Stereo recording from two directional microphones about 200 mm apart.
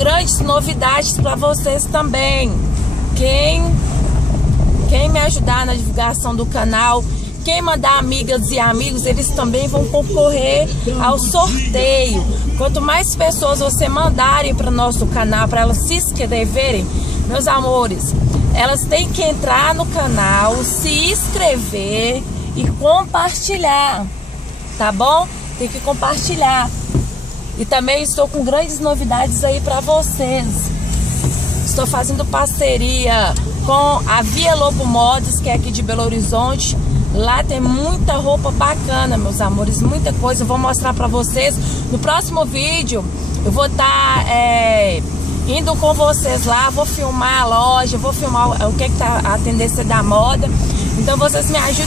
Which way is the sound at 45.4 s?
Centre (ahead or behind).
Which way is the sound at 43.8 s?
30° left (ahead or behind).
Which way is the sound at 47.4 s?
5° left (ahead or behind).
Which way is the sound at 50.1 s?
5° left (ahead or behind).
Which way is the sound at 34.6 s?
5° left (ahead or behind).